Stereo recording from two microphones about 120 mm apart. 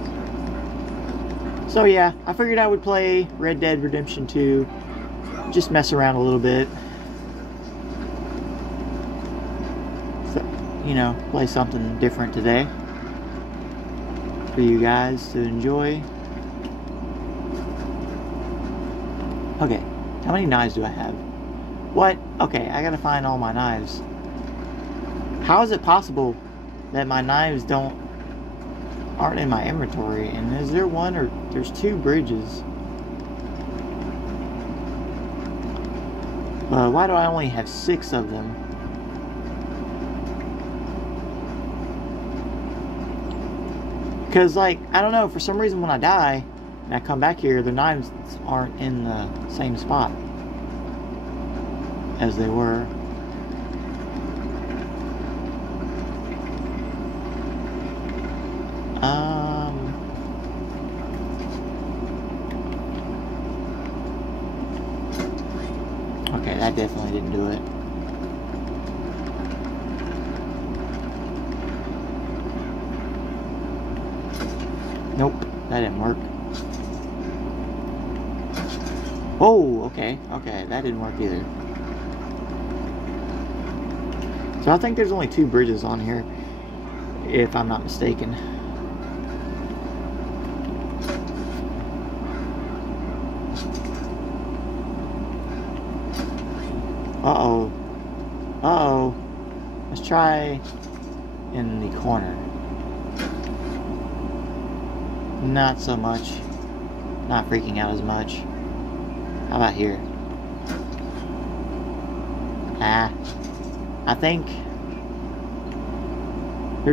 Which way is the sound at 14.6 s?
30° left (ahead or behind).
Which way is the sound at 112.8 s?
40° left (ahead or behind).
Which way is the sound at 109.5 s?
35° left (ahead or behind).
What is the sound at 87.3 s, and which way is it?
Speech, 35° left (ahead or behind).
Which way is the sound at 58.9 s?
30° left (ahead or behind).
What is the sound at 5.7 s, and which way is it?
Speech, 35° left (ahead or behind).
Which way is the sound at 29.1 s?
30° left (ahead or behind).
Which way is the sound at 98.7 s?
30° left (ahead or behind).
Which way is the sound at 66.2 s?
35° left (ahead or behind).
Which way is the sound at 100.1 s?
35° left (ahead or behind).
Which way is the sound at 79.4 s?
35° left (ahead or behind).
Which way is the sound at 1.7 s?
35° left (ahead or behind).